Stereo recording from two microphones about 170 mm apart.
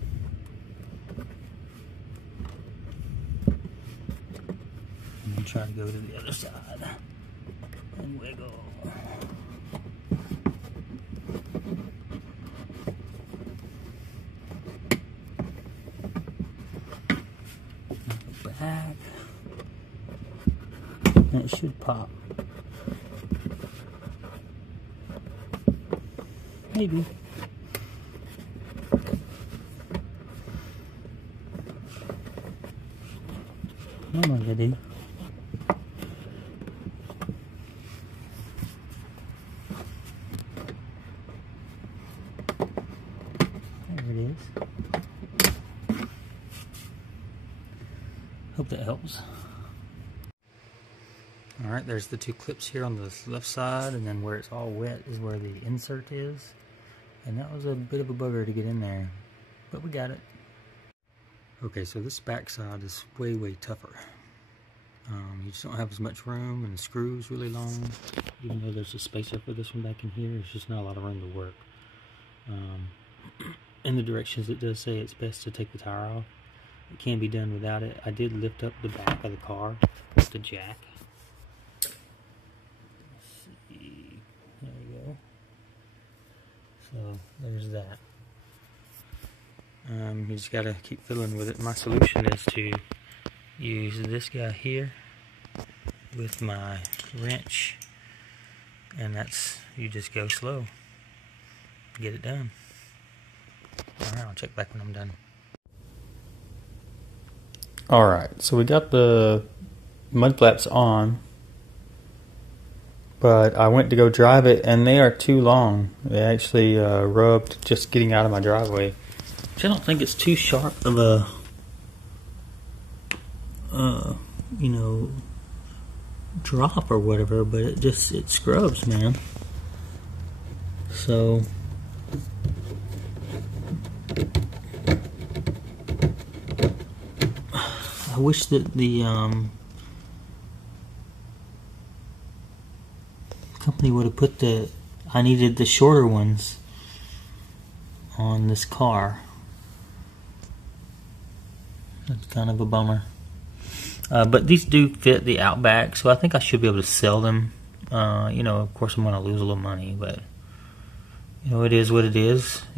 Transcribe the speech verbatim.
I'm trying to go to the other side and wiggle. Back. And it should pop. Maybe. Oh my goodness. There it is. Hope that helps. Alright, there's the two clips here on the left side, and then where it's all wet is where the insert is. And that was a bit of a bugger to get in there, but we got it. Okay, so this back side is way, way tougher. Um, you just don't have as much room, and the screw's really long. Even though there's a spacer for this one back in here, there's just not a lot of room to work. Um, in the directions it does say it's best to take the tire off. It can be done without it. I did lift up the back of the car with the jack. Let's see. There we go. So there's that. Um, you just gotta keep fiddling with it. My solution is to use this guy here with my wrench, and that's, you just go slow, get it done. Alright, I'll check back when I'm done. Alright, so we got the mud flaps on, but I went to go drive it and they are too long. They actually uh, rubbed just getting out of my driveway. Which I don't think it's too sharp of a, uh, you know, drop or whatever, but it just, it scrubs, man. So, I wish that the um, company would have put the, I needed the shorter ones on this car. That's kind of a bummer. Uh, but these do fit the Outback, so I think I should be able to sell them. Uh, you know, of course I'm going to lose a little money, but you know, it is what it is.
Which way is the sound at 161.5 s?
5° left (ahead or behind).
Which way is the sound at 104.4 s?
20° left (ahead or behind).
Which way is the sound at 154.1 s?
10° left (ahead or behind).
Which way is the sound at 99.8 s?
25° left (ahead or behind).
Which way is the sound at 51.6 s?
5° left (ahead or behind).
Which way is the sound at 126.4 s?
10° left (ahead or behind).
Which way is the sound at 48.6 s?
40° left (ahead or behind).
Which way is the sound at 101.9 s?
25° left (ahead or behind).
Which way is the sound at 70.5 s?
45° left (ahead or behind).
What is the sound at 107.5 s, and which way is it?
Speech, 20° left (ahead or behind).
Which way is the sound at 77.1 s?
50° left (ahead or behind).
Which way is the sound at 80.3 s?
25° left (ahead or behind).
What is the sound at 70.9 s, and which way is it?
Speech, 30° left (ahead or behind).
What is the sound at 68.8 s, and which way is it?
Speech, 45° left (ahead or behind).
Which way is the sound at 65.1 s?
20° left (ahead or behind).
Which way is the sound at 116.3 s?
20° left (ahead or behind).